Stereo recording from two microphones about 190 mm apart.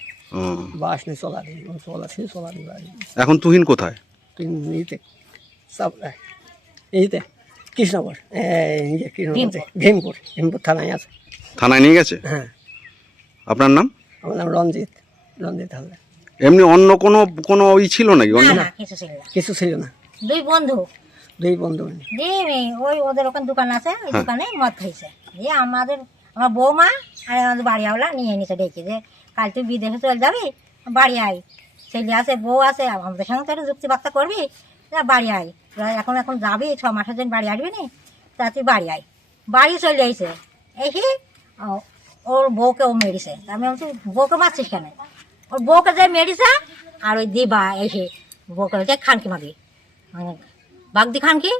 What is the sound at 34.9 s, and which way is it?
A woman's voice, 15° right (ahead or behind).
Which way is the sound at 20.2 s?
25° right (ahead or behind).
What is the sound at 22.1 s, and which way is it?
Speech, 20° right (ahead or behind).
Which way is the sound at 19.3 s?
5° right (ahead or behind).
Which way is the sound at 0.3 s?
Centre (ahead or behind).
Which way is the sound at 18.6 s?
25° right (ahead or behind).